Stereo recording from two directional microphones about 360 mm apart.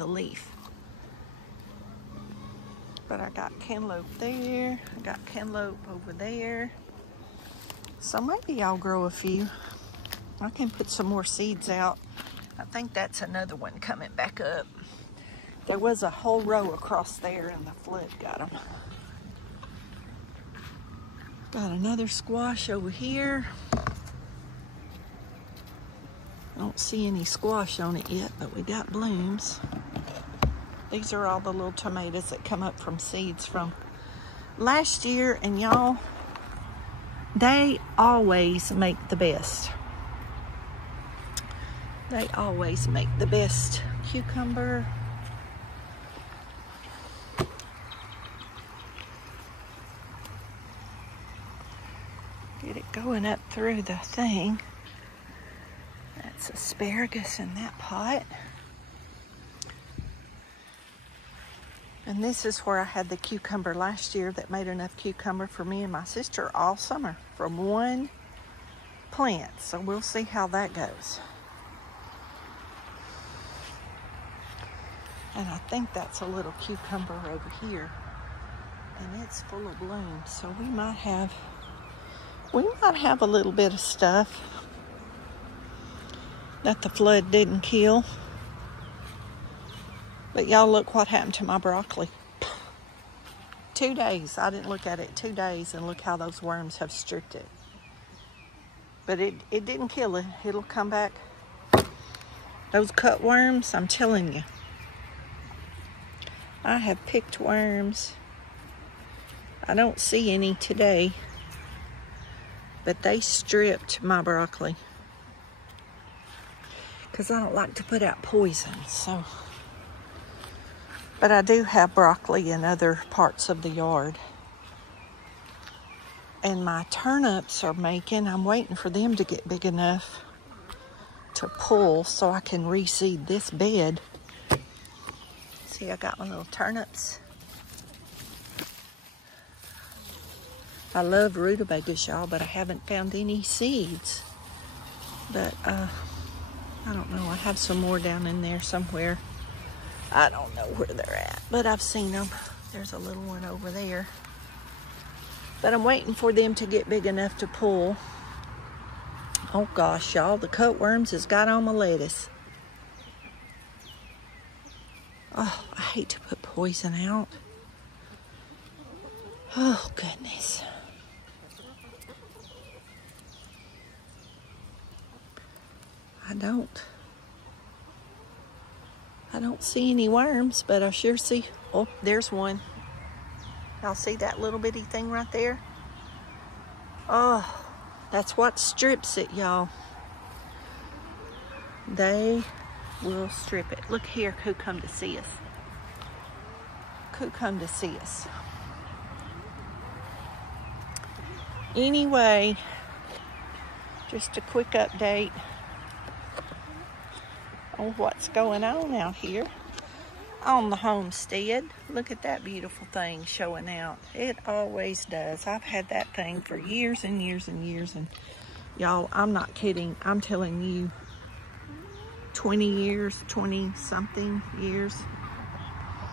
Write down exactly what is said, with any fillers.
the leaf. But I got cantaloupe there. I got cantaloupe over there. So maybe I'll grow a few. I can put some more seeds out. I think that's another one coming back up. There was a whole row across there and the flood got them. Got another squash over here. I don't see any squash on it yet, but we got blooms. These are all the little tomatoes that come up from seeds from last year, and y'all, they always make the best. They always make the best cucumber. Get it going up through the thing. That's asparagus in that pot. And this is where I had the cucumber last year that made enough cucumber for me and my sister all summer from one plant. So we'll see how that goes. And I think that's a little cucumber over here. And it's full of blooms. So we might have, we might have a little bit of stuff that the flood didn't kill. But y'all, look what happened to my broccoli. Two days. I didn't look at it two days, and look how those worms have stripped it. But it, it didn't kill it. It'll come back. Those cut worms, I'm telling you. I have picked worms. I don't see any today. But they stripped my broccoli. Because I don't like to put out poison, so... But I do have broccoli in other parts of the yard. And my turnips are making, I'm waiting for them to get big enough to pull so I can reseed this bed. See, I got my little turnips. I love rutabagas, y'all, but I haven't found any seeds. But, uh, I don't know, I have some more down in there somewhere. I don't know where they're at, but I've seen them. There's a little one over there. But I'm waiting for them to get big enough to pull. Oh gosh, y'all, the cutworms has got on my lettuce. Oh, I hate to put poison out. Oh, goodness. I don't. I don't see any worms, but I sure see, oh, there's one. Y'all see that little bitty thing right there? Oh, that's what strips it, y'all. They will strip it. Look here, who come to see us. Who come to see us. Anyway, just a quick update on what's going on out here on the homestead. Look at that beautiful thing showing out. It always does. I've had that thing for years and years and years, and y'all, I'm not kidding. I'm telling you, twenty years, twenty something years.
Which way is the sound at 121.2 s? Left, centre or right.
Centre.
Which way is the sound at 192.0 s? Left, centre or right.
Centre.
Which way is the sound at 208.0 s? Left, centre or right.
Centre.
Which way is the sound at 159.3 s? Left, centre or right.
Centre.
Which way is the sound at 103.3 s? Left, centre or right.
Left.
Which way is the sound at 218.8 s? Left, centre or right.
Centre.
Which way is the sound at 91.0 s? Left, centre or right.
Left.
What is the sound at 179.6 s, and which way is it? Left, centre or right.
Speech, centre.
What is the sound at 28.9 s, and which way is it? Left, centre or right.
Speech, centre.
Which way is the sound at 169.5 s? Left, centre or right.
Centre.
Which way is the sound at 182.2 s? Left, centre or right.
Left.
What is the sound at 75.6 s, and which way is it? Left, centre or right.
Speech, centre.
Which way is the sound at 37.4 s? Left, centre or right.
Centre.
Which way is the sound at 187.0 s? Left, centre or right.
Centre.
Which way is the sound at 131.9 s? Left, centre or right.
Left.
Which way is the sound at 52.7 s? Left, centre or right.
Centre.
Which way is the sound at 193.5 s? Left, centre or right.
Centre.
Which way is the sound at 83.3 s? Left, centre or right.
Left.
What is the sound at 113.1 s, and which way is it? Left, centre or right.
Speech, centre.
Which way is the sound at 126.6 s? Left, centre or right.
Centre.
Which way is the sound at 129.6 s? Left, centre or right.
Centre.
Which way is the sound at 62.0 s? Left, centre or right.
Centre.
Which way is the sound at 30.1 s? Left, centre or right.
Centre.